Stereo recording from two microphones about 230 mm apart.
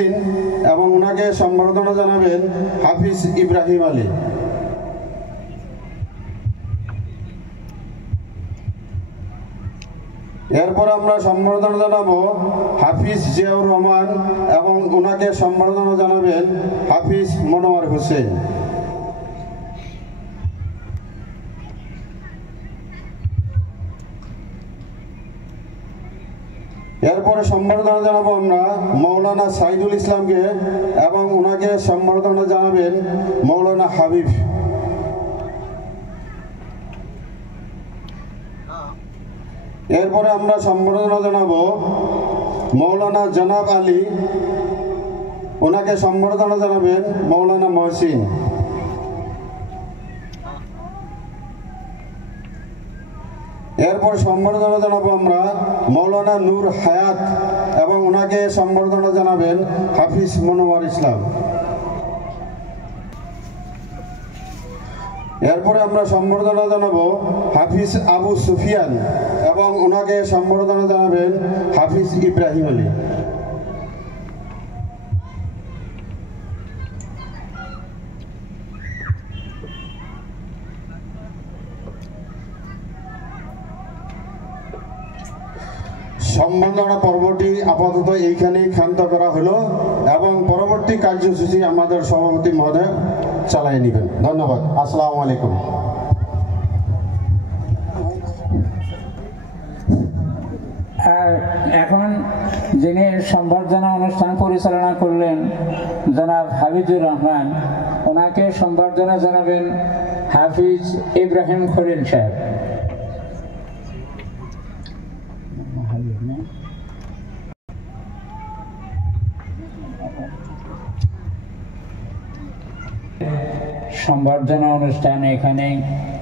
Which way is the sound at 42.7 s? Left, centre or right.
Right.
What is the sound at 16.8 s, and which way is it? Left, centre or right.
A man's voice, right.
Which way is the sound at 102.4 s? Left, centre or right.
Left.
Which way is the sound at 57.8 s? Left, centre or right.
Right.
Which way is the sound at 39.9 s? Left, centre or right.
Right.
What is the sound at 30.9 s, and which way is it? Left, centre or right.
A man's voice, right.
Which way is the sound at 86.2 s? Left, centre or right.
Right.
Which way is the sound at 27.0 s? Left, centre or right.
Right.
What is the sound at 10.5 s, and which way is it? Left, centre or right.
A man's voice, right.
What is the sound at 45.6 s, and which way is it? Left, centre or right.
Speech, right.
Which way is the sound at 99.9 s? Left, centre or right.
Left.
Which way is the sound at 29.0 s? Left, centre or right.
Right.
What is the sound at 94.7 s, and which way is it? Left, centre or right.
A man's voice, centre.